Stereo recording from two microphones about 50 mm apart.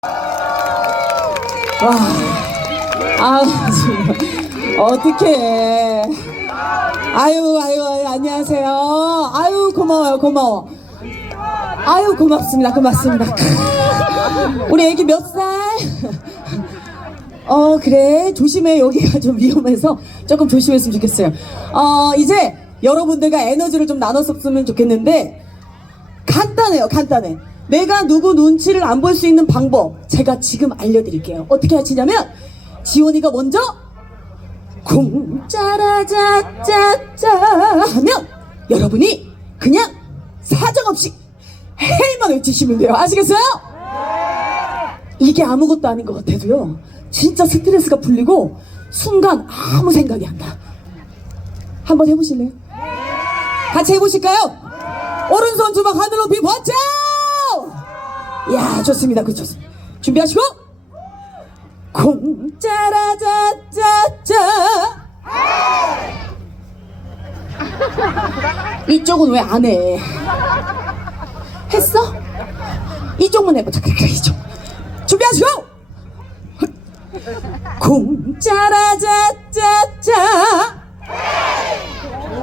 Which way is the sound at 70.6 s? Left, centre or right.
Left.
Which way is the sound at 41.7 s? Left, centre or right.
Right.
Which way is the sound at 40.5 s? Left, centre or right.
Right.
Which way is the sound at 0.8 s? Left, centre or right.
Left.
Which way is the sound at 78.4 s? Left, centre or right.
Centre.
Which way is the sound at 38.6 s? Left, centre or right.
Right.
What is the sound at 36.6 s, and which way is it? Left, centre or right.
Music, right.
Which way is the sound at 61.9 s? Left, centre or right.
Right.